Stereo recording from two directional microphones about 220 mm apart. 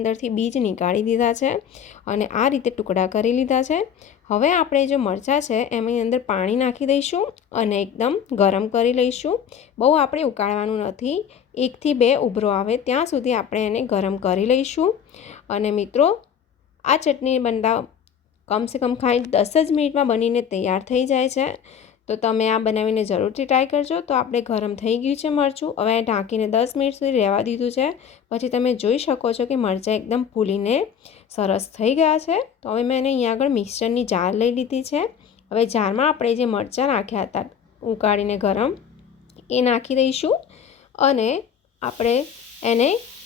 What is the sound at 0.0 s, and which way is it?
A woman's voice, 30° left (ahead or behind).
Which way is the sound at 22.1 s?
30° left (ahead or behind).